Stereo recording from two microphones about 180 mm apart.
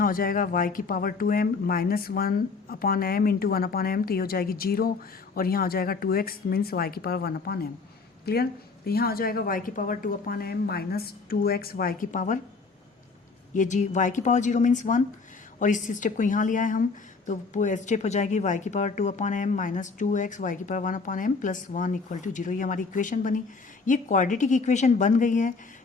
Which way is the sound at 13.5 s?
45° left (ahead or behind).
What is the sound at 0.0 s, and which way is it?
Speech, 50° left (ahead or behind).